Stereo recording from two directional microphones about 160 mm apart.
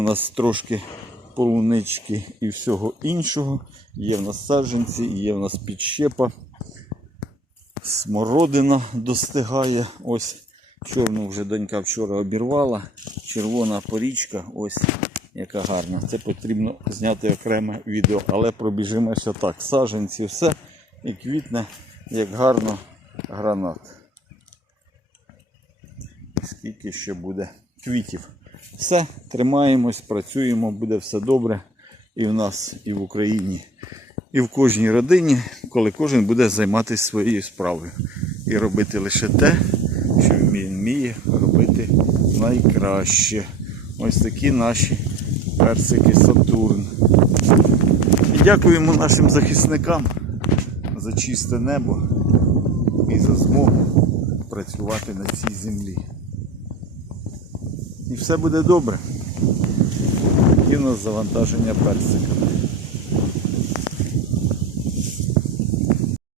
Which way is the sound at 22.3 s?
20° right (ahead or behind).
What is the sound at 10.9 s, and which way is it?
Speech, 20° right (ahead or behind).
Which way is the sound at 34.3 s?
15° right (ahead or behind).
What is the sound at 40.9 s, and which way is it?
Speech, 5° right (ahead or behind).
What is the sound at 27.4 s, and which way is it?
Speech, 45° right (ahead or behind).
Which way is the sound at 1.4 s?
20° right (ahead or behind).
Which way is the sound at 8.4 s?
50° right (ahead or behind).